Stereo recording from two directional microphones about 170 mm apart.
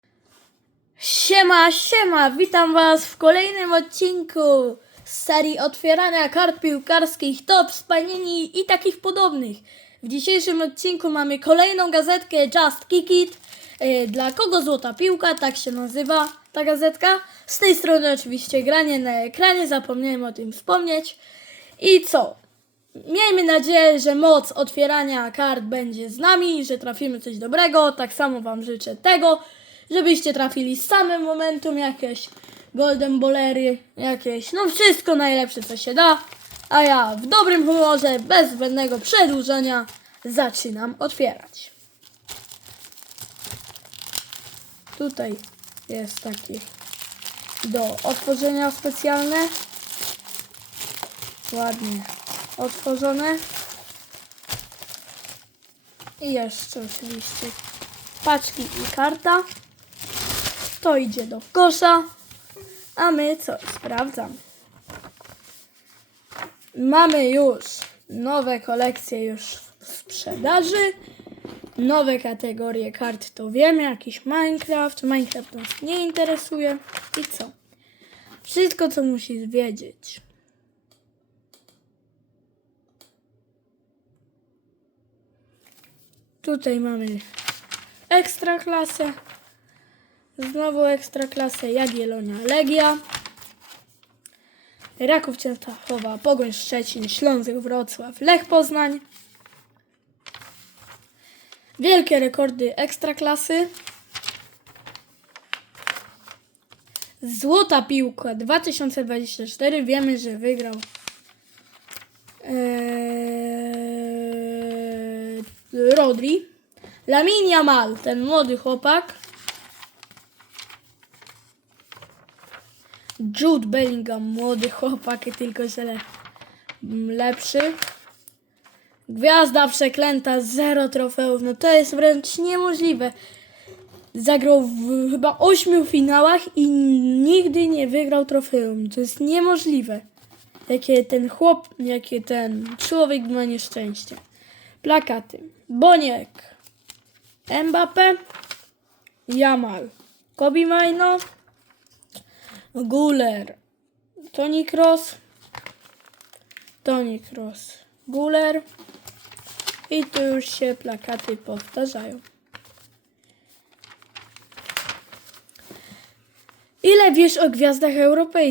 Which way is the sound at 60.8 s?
15° left (ahead or behind).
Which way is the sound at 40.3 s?
15° right (ahead or behind).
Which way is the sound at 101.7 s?
45° right (ahead or behind).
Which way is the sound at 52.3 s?
20° right (ahead or behind).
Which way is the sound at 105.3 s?
5° right (ahead or behind).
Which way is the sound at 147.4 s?
40° right (ahead or behind).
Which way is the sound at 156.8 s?
40° right (ahead or behind).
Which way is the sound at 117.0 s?
45° right (ahead or behind).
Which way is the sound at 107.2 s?
40° right (ahead or behind).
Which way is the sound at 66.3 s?
20° right (ahead or behind).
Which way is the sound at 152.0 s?
35° right (ahead or behind).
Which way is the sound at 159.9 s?
35° right (ahead or behind).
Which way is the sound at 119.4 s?
5° right (ahead or behind).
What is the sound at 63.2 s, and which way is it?
Speech, 10° right (ahead or behind).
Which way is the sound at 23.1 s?
30° right (ahead or behind).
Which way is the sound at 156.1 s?
15° right (ahead or behind).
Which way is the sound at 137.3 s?
40° right (ahead or behind).